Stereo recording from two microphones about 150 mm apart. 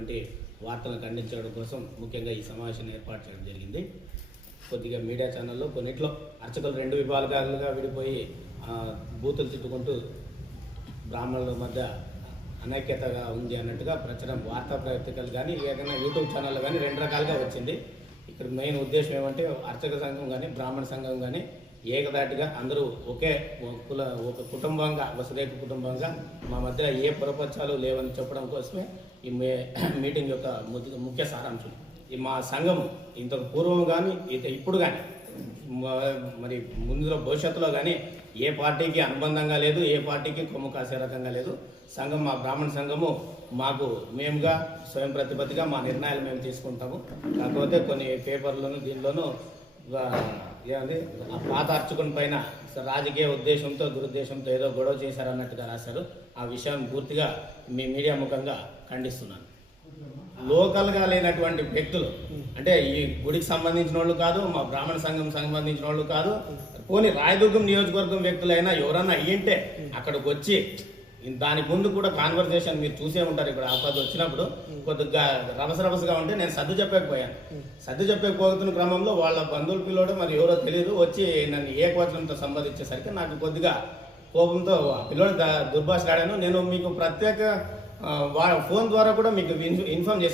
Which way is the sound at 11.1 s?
35° right (ahead or behind).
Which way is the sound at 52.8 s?
30° right (ahead or behind).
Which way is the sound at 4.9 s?
35° right (ahead or behind).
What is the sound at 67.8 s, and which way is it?
A man's voice, 35° right (ahead or behind).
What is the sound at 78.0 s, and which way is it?
A man's voice, 30° right (ahead or behind).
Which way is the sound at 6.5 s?
30° right (ahead or behind).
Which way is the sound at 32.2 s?
30° right (ahead or behind).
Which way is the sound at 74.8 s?
30° right (ahead or behind).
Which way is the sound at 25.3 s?
40° right (ahead or behind).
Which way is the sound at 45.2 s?
30° right (ahead or behind).